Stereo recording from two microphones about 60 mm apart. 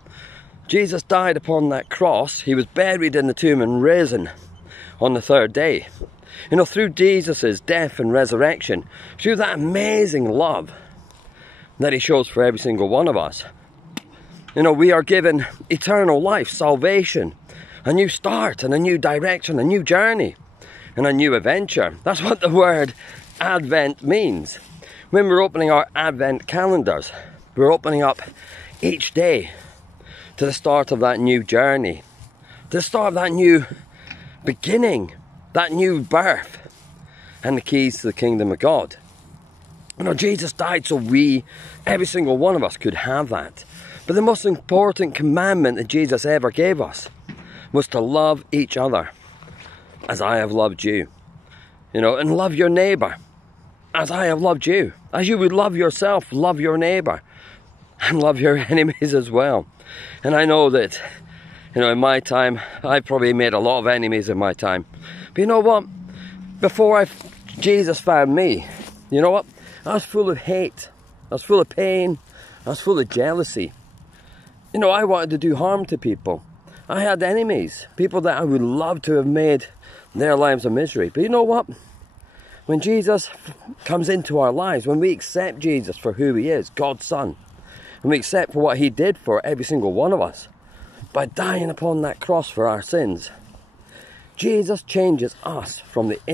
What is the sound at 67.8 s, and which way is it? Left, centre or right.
Speech, right.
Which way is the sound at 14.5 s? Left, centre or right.
Right.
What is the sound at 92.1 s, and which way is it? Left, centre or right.
Speech, right.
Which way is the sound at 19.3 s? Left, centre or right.
Right.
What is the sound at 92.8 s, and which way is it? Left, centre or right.
Speech, right.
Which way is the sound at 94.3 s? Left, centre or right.
Right.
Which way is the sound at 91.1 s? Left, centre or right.
Centre.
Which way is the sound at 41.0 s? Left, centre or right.
Right.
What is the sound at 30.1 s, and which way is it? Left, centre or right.
Speech, centre.